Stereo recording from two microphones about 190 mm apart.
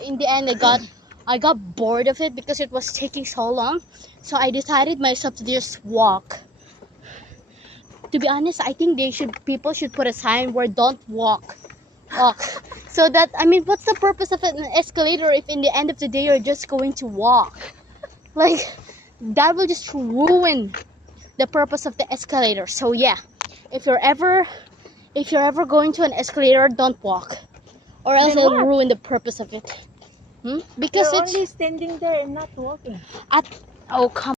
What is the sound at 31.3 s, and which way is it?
A woman's voice, 45° right (ahead or behind).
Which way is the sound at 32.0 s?
25° right (ahead or behind).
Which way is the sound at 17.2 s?
15° right (ahead or behind).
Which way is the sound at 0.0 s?
25° right (ahead or behind).